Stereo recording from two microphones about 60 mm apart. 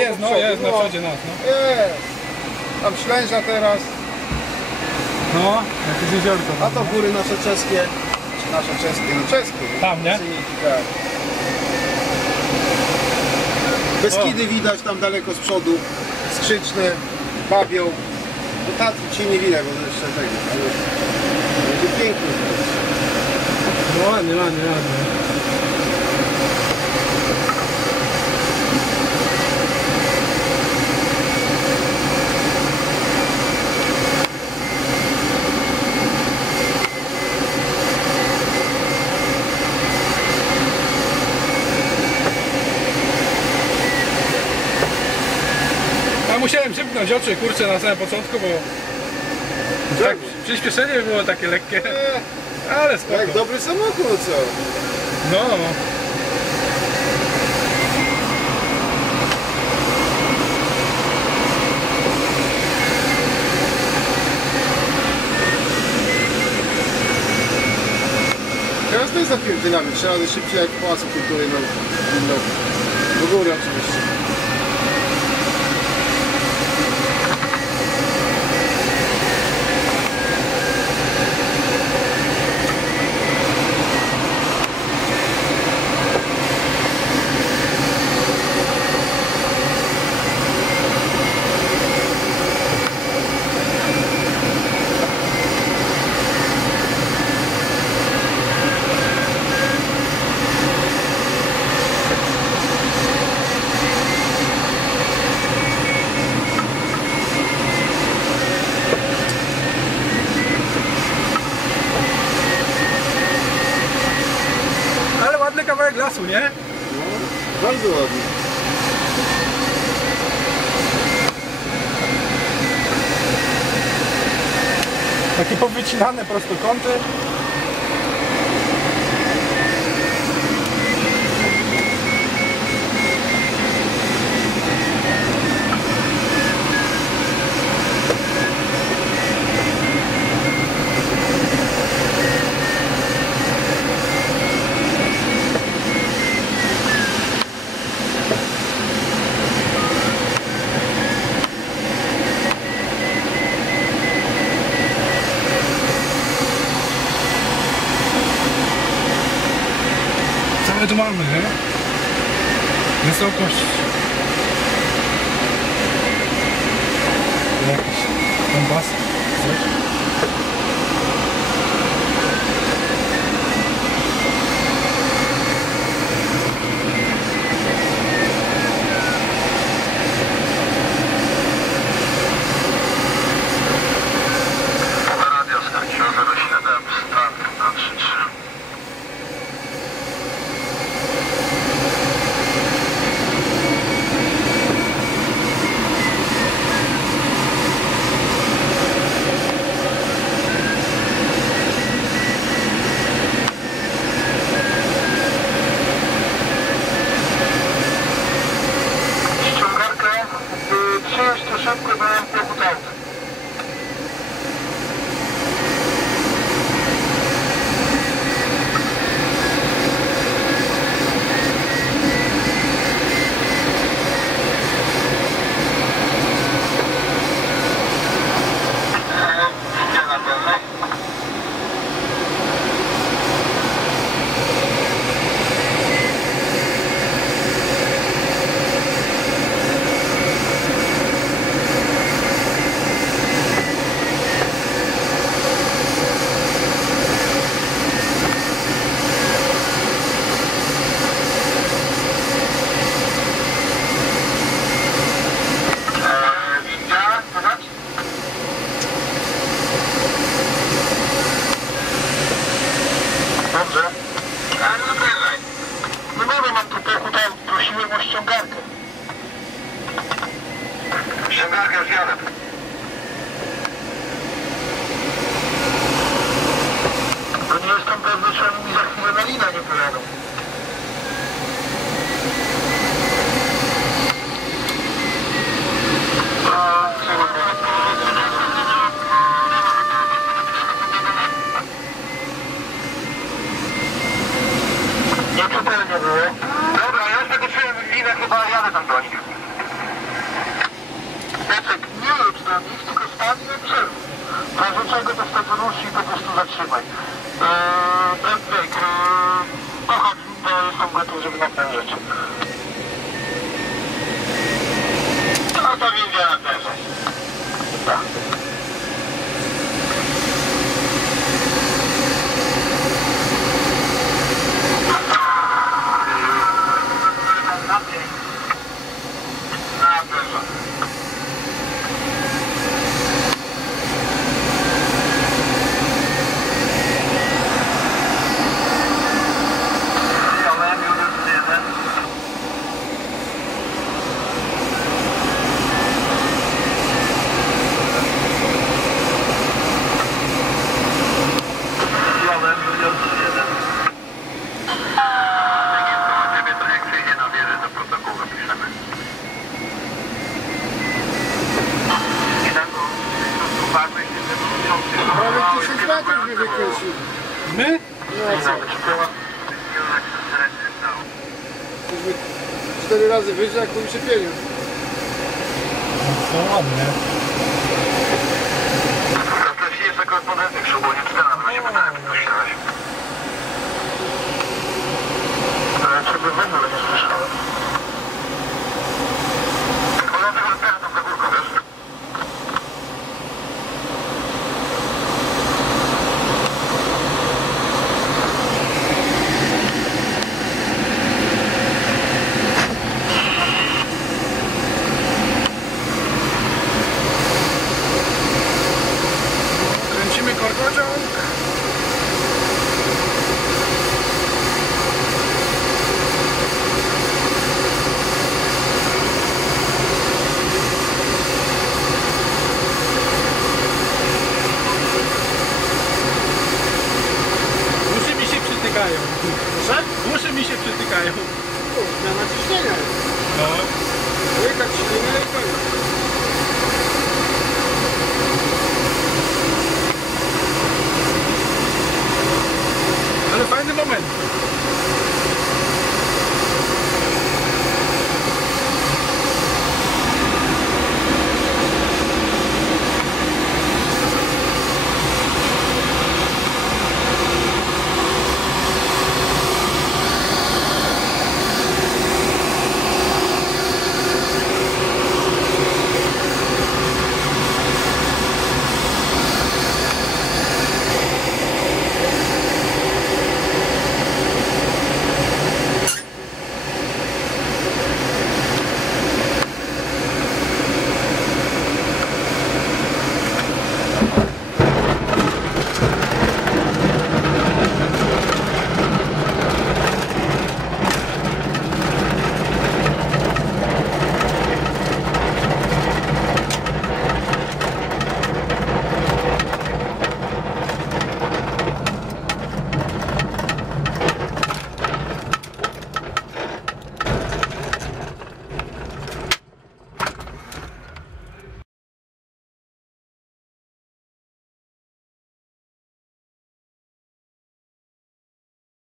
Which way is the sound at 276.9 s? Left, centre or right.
Centre.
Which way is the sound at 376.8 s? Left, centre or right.
Centre.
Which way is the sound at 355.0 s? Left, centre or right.
Right.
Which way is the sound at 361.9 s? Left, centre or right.
Centre.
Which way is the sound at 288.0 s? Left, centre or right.
Centre.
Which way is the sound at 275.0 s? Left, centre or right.
Centre.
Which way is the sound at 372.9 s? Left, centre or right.
Centre.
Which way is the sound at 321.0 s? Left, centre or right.
Right.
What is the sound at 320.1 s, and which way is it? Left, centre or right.
Vehicle, centre.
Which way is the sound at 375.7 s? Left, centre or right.
Centre.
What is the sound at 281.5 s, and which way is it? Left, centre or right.
Vacuum cleaner, centre.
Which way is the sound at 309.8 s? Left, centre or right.
Centre.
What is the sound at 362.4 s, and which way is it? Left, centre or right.
Vehicle, centre.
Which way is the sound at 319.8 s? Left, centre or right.
Centre.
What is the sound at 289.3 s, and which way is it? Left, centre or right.
Music, centre.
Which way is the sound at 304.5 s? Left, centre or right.
Centre.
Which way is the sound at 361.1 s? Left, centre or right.
Centre.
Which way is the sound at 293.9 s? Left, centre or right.
Centre.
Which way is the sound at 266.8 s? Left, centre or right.
Centre.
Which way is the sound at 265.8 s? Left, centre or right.
Centre.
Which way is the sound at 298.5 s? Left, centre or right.
Left.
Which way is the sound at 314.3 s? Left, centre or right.
Centre.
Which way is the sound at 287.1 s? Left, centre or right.
Right.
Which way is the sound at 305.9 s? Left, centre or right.
Centre.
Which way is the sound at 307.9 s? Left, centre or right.
Centre.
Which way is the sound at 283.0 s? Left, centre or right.
Centre.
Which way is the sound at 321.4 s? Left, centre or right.
Centre.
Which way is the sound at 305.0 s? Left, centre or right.
Centre.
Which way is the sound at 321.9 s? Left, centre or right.
Centre.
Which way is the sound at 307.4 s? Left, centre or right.
Centre.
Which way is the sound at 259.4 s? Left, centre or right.
Centre.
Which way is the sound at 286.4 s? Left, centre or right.
Centre.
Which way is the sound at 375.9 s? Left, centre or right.
Centre.